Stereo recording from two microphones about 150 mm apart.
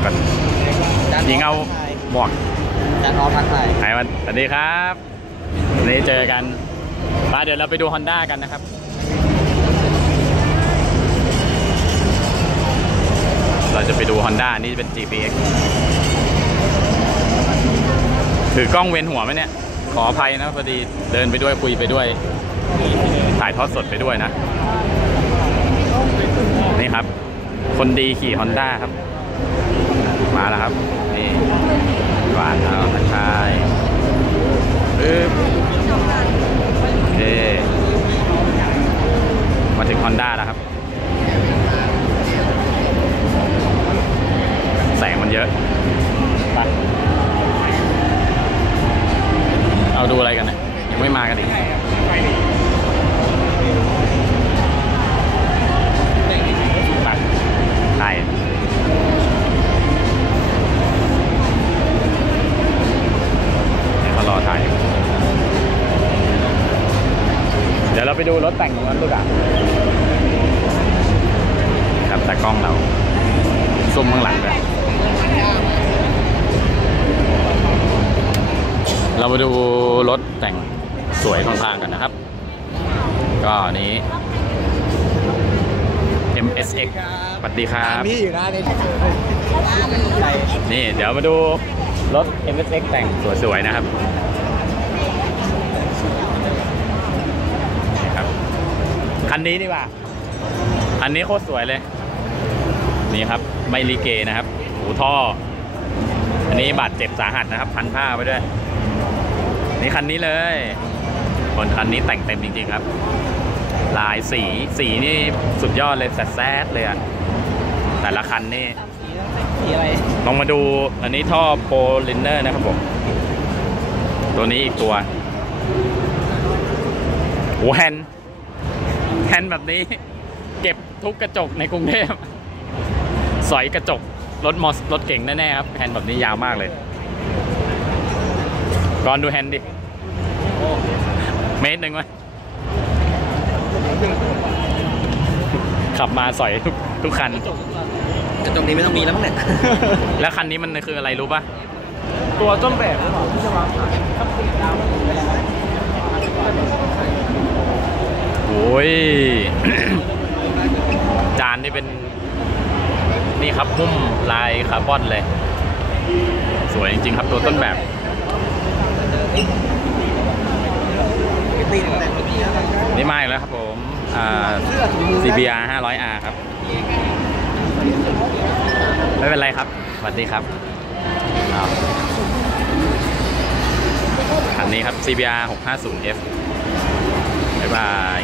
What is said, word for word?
กันยิงเอาหมวกจานออฟทักทายไอ้วันสวัสดีครับวันนี้เจอกันมาเดี๋ยวเราไปดู Honda กันนะครับเราจะไปดู Honda นี่เป็น จี พี เอ็กซ์ ถือกล้องเว้นหัวไหมเนี่ยขออภัยนะพอดีเดินไปด้วยคุยไปด้วยถ่ายทอดสดไปด้วยนะนี่ครับคนดีขี่ Honda ครับมาแล้วครับนี่หวานเอาทักทายปึ๊บโอเคมาถึง Honda แล้วครับแสงมันเยอะไปเอาดูอะไรกันเนี่ยยังไม่มากันอีกใช่เขารอถ่ายเดี๋ยวเราไปดูรถแต่งของมันดูกันครับแต่กล้องเราซุ่มข้างหลังเลยเรามาดูรถแต่งสวยข้างๆกันนะครับก็นี้ เอ็ม เอส เอ็กซ์ สวัสดีครับนี่เดี๋ยวมาดูรถ เอ็ม เอส เอ็กซ์ แต่งสวยๆนะครับนี่ครับคันนี้ดีกว่าคันนี้โคตรสวยเลยนี่ครับไมลีเกนะครับหูท่ออันนี้บาดเจ็บสาหัสนะครับพันผ้าไปด้วยนี่คันนี้เลยคนคันนี้แต่งเต็มจริงๆครับลายสีสีนี่สุดยอดเลยแซ่ดเลยอะแต่ละคันนี่ลองมาดูอันนี้ท่อโปรลินเนอร์นะครับผมตัวนี้อีกตัวโอ้แฮนด์แฮนด์แบบนี้เก็บทุกกระจกในกรุงเทพสอยกระจกรถมอสรถเก่งแน่ๆครับแฮนด์แบบนี้ยาวมากเลยก่อนดูแฮนด์ดิเมตรหนึ่งไหมขับมาสอยทุกทุกคันกระจกนี้ไม่ต้องมีแล้วมั้งเนี่ยแล้วคันนี้มันคืออะไรรู้ป่ะตัวต้นแบบหรือเปล่าที่จะวางขายโอ้ย จานนี่เป็นนี่ครับหุ้มลายคาร์บอนเลยสวยจริงๆครับตัวต้นแบบนี่มาอีกแล้วครับผมอ่า ซี บี อาร์ ห้าร้อย อาร์ ครับไม่เป็นไรครับสวัสดีครับคันนี้ครับ ซี บี อาร์ หกห้าศูนย์ เอฟ บ๊ายบาย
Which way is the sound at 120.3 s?
20° left (ahead or behind).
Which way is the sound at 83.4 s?
25° left (ahead or behind).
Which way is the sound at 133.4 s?
30° left (ahead or behind).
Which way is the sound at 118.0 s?
5° left (ahead or behind).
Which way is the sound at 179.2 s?
10° left (ahead or behind).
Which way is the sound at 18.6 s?
10° left (ahead or behind).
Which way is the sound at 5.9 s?
20° left (ahead or behind).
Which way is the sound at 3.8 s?
5° left (ahead or behind).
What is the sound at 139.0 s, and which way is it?
A man's voice, 30° left (ahead or behind).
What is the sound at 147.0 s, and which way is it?
Speech, 10° left (ahead or behind).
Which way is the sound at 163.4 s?
5° left (ahead or behind).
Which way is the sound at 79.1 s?
35° left (ahead or behind).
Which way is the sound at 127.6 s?
20° left (ahead or behind).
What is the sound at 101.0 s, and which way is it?
Speech, 5° right (ahead or behind).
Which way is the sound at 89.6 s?
90° left.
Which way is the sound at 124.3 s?
10° left (ahead or behind).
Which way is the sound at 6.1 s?
30° left (ahead or behind).